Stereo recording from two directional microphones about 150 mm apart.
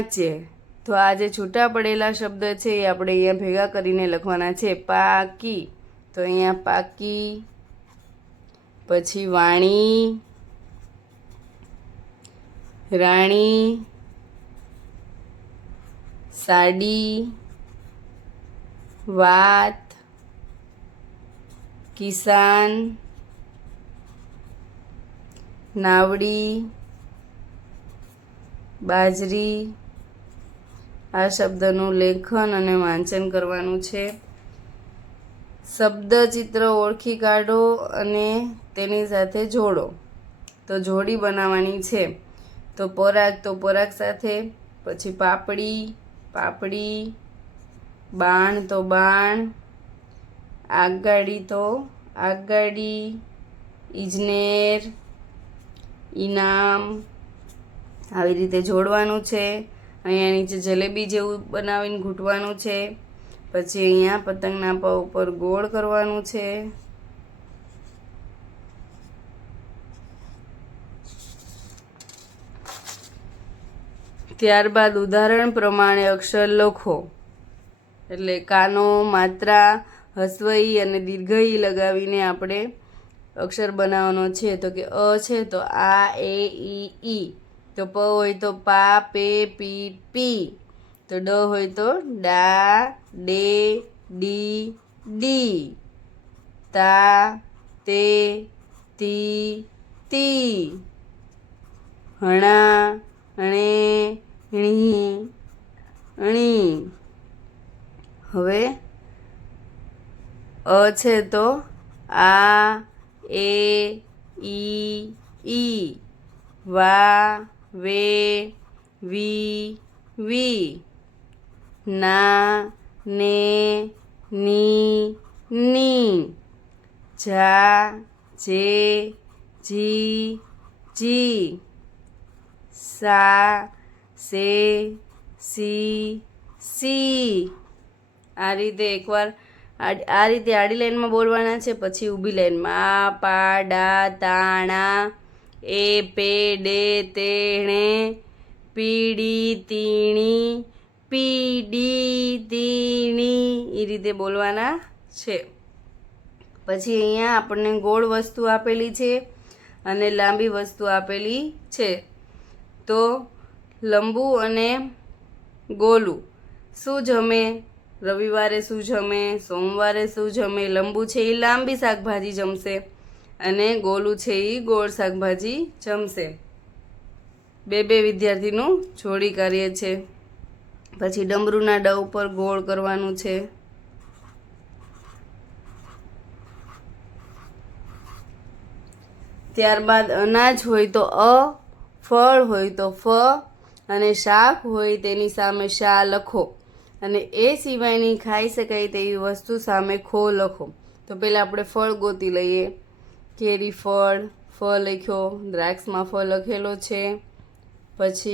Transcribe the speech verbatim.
છે. તો આ જે છૂટા પડેલા શબ્દ છે એ આપણે અહીંયા ભેગા કરીને લખવાના છે. પાકી, તો અહીંયા પાકી, પછી વાણી, રાણી, સાડી, વાત, કિસાન, નાવડી, બાજરી. આ શબ્દનું લેખન અને વાંચન કરવાનું છે. શબ્દ ચિત્ર ઓળખી કાઢો અને તેની સાથે જોડો. તો જોડી બનાવવાની છે. તો પરાગ, તો પરાગ સાથે, પછી પાપડી, પાપડી, બાણ, તો બાણ, આગગાડી, તો આગગાડી, ઇજનેર, ઇનામ. આવી રીતે જોડવાનું છે. અહીંયા નીચે જલેબી જેવું બનાવીને ઘૂંટવાનું છે. પછી અહીંયા પતંગના પા ઉપર ગોળ કરવાનું છે. ત્યારબાદ ઉદાહરણ પ્રમાણે અક્ષર લખો. એટલે કાનો, માત્રા, હસ્વઈ અને દીર્ઘઈ લગાવીને આપણે અક્ષર બનાવવાનો છે. તો કે અ છે તો આ, એ, ઈ, ઈ. તો પ હોય તો પા, પે, પી, પી. તો ડ હોય તો ડા, ડે, ડી, ડી. તા, તે, તી, તી. હણા, અણે, ણી, અણી. હવે અ છે તો આ, એ, ઈ, ઈ. વા, વે, વી, વી. ના, ને, ની, ની. જા, જે, જી, જી. સા, સે, સી, સી. આ રીતે એકવાર આ રીતે આડી લાઈનમાં બોલવાના છે. પછી ઊભી લાઈનમાં આ, પા, ડા, તાણા, એ, પે, ડે, તેણે, પીડી, તીણી, પીડી, તીણી. એ રીતે બોલવાના છે. પછી અહીંયા આપણને ગોળ વસ્તુ આપેલી છે અને લાંબી વસ્તુ આપેલી છે. તો લંબુ અને ગોલું. શું જમે? રવિવારે શું જમે? સોમવારે શું જમે? લંબુ છે એ લાંબી શાકભાજી જમશે અને ગોલું છે એ ગોળ શાકભાજી જમશે. બે બે વિદ્યાર્થીનું જોડી કાર્ય છે. પછી ડમરૂના ડ ઉપર ગોળ કરવાનું છે. ત્યારબાદ અનાજ હોય તો અ, ફળ હોય તો ફ અને શાક હોય તેની સામે શા લખો અને એ સિવાયની ખાઈ શકાય તેવી વસ્તુ સામે ખો લખો. તો પહેલાં આપણે ફળ ગોતી લઈએ. કેરી ફળ, ફ લખ્યો, દ્રાક્ષમાં ફ લખેલો છે. પછી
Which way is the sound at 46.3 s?
25° right (ahead or behind).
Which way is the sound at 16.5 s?
30° right (ahead or behind).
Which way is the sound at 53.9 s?
30° right (ahead or behind).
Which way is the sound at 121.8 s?
10° left (ahead or behind).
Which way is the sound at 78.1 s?
Centre (ahead or behind).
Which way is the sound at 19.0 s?
30° right (ahead or behind).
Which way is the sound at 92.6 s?
20° left (ahead or behind).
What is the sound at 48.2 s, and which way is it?
Speech, 25° right (ahead or behind).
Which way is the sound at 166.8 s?
5° left (ahead or behind).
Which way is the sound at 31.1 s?
20° right (ahead or behind).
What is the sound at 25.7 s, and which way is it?
Speech, 20° right (ahead or behind).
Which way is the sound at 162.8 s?
5° left (ahead or behind).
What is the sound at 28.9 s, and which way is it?
Speech, 20° right (ahead or behind).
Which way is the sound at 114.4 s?
5° left (ahead or behind).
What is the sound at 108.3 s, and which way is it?
Speech, 15° left (ahead or behind).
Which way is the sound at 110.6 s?
10° left (ahead or behind).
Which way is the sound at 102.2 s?
25° left (ahead or behind).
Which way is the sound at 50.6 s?
25° right (ahead or behind).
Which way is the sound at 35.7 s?
25° right (ahead or behind).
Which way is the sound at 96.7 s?
20° left (ahead or behind).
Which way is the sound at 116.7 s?
5° left (ahead or behind).